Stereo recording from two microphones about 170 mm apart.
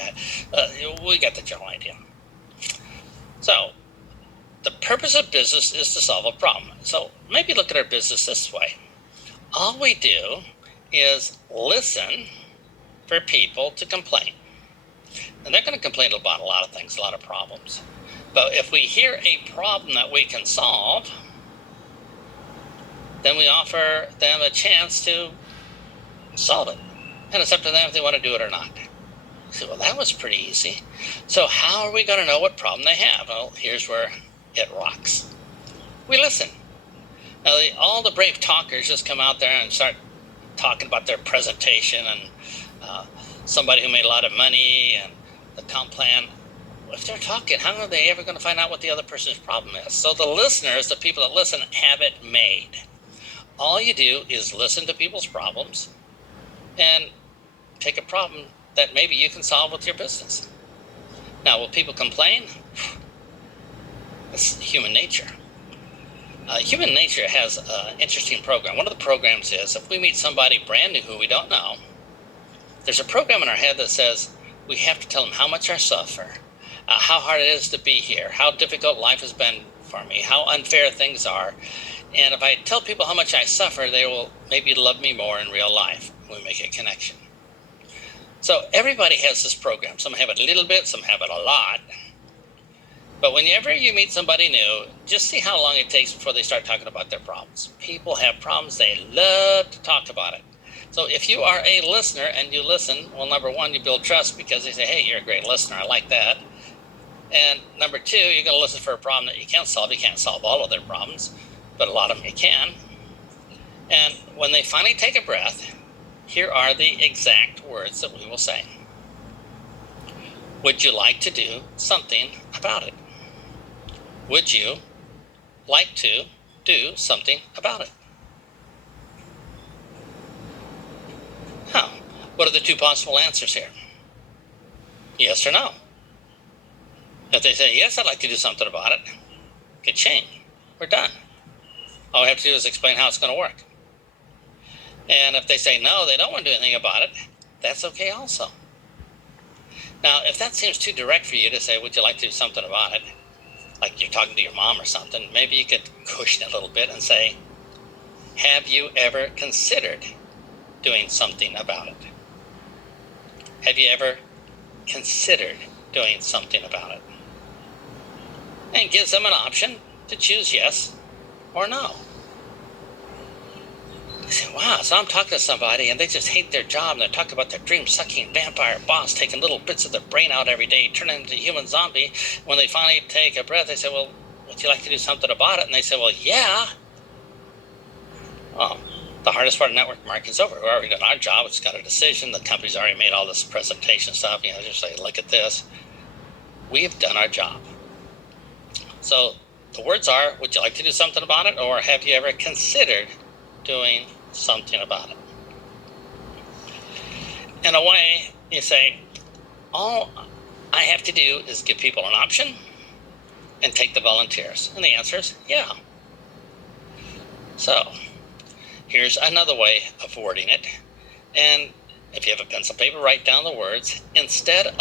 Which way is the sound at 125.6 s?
5° left (ahead or behind).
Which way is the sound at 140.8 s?
5° left (ahead or behind).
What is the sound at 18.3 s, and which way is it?
A man's voice, 5° left (ahead or behind).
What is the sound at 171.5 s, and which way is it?
A man's voice, 5° left (ahead or behind).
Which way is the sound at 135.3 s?
5° left (ahead or behind).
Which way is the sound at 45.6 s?
5° left (ahead or behind).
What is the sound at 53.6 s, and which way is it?
A man's voice, 5° left (ahead or behind).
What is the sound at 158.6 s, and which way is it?
A man's voice, 10° left (ahead or behind).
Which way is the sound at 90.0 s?
5° left (ahead or behind).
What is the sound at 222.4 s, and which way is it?
Speech, 10° left (ahead or behind).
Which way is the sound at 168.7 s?
5° left (ahead or behind).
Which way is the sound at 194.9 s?
10° left (ahead or behind).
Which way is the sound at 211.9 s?
10° left (ahead or behind).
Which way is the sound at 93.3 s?
5° left (ahead or behind).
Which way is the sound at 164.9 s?
5° left (ahead or behind).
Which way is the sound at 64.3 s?
5° left (ahead or behind).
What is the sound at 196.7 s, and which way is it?
Speech, 10° left (ahead or behind).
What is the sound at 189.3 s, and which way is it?
Speech, 5° left (ahead or behind).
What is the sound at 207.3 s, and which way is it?
A man's voice, 10° left (ahead or behind).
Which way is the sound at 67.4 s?
5° left (ahead or behind).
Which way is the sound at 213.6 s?
10° left (ahead or behind).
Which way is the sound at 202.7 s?
10° left (ahead or behind).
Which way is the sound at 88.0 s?
5° left (ahead or behind).